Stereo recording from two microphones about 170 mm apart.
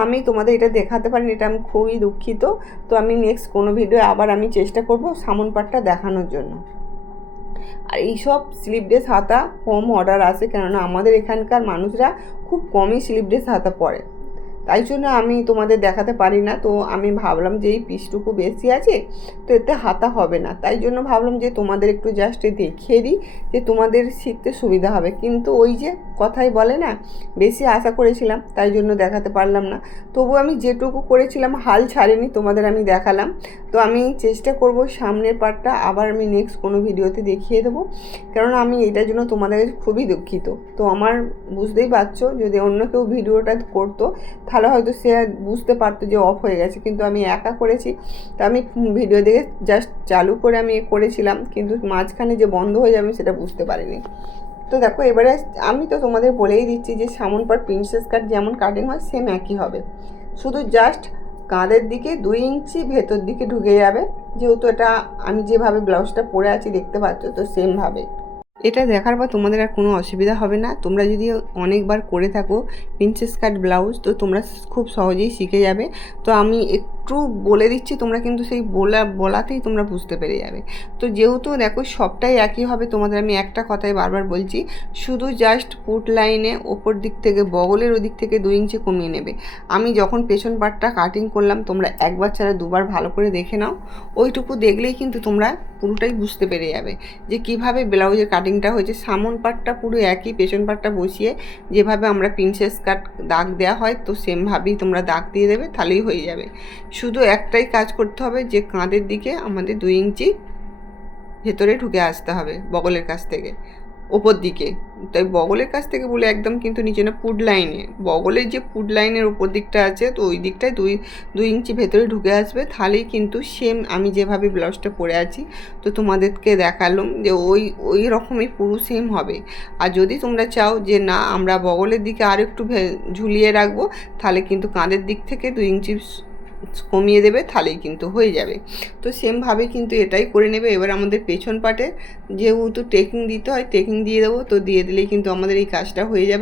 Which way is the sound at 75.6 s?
10° right (ahead or behind).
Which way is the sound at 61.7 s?
40° left (ahead or behind).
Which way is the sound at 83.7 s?
Centre (ahead or behind).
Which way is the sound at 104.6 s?
Centre (ahead or behind).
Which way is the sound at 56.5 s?
40° left (ahead or behind).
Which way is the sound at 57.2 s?
5° left (ahead or behind).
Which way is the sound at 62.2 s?
10° left (ahead or behind).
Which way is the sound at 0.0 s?
10° left (ahead or behind).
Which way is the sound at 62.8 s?
15° left (ahead or behind).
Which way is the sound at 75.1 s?
35° right (ahead or behind).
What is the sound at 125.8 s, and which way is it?
Speech, 5° right (ahead or behind).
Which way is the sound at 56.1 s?
15° left (ahead or behind).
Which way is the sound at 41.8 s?
10° left (ahead or behind).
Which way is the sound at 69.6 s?
5° right (ahead or behind).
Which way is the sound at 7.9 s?
5° left (ahead or behind).